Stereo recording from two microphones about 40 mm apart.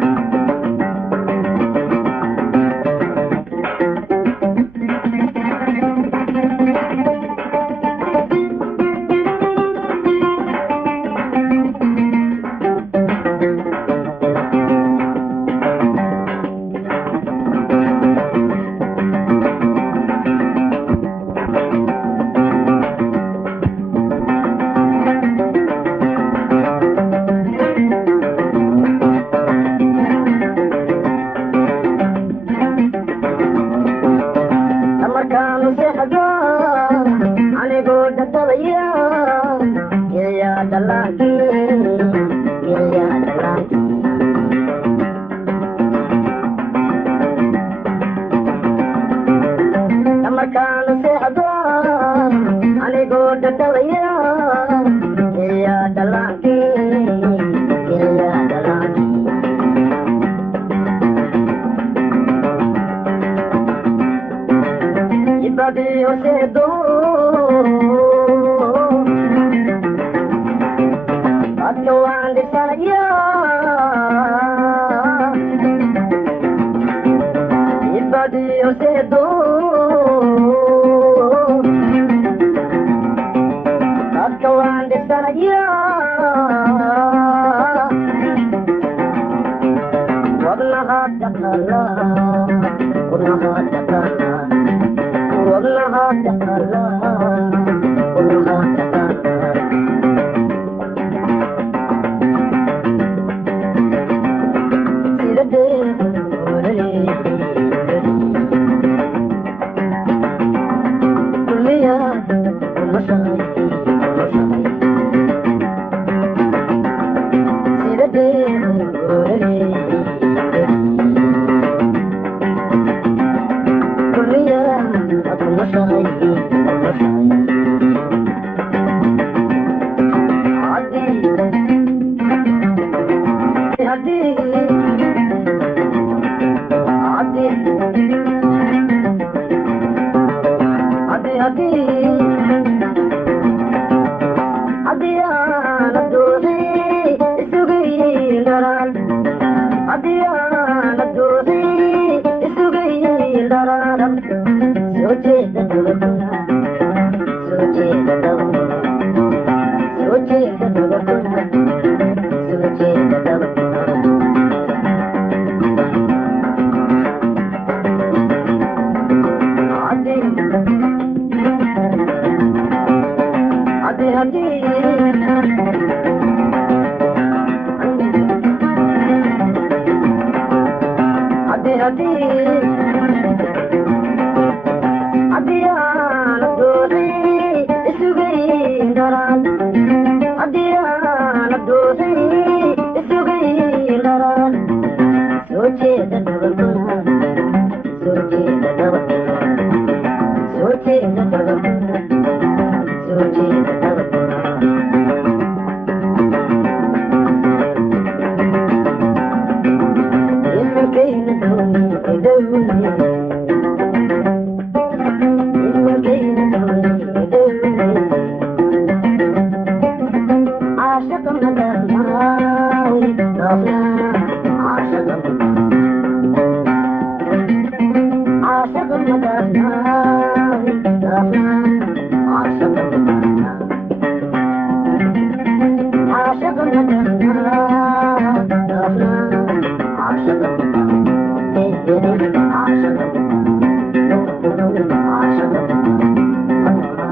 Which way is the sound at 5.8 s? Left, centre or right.
Right.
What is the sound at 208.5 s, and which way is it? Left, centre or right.
Music, right.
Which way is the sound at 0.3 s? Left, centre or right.
Right.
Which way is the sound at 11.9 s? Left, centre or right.
Right.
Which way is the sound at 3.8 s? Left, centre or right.
Right.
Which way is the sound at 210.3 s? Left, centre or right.
Right.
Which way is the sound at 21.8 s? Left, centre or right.
Right.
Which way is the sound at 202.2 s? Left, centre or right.
Right.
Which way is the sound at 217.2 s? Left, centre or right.
Right.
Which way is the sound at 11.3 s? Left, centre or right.
Right.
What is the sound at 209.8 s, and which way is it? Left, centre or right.
Music, right.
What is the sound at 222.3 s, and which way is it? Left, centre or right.
Music, right.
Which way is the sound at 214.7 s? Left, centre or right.
Right.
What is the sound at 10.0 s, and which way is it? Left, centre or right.
Music, right.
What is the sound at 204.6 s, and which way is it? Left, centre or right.
Music, right.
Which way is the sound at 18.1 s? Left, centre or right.
Right.